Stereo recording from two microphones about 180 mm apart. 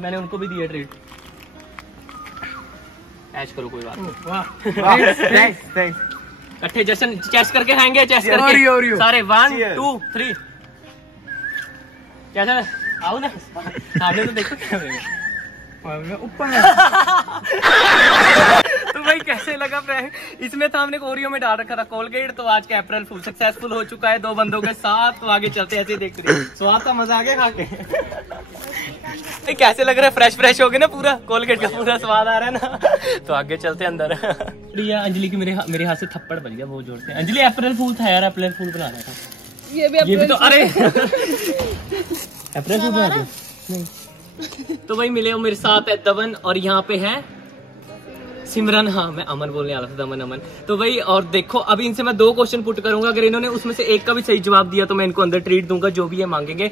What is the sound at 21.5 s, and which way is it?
Speech, 5° left (ahead or behind).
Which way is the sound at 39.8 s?
60° right (ahead or behind).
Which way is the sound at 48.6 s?
5° right (ahead or behind).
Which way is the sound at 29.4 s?
Centre (ahead or behind).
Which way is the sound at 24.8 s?
35° left (ahead or behind).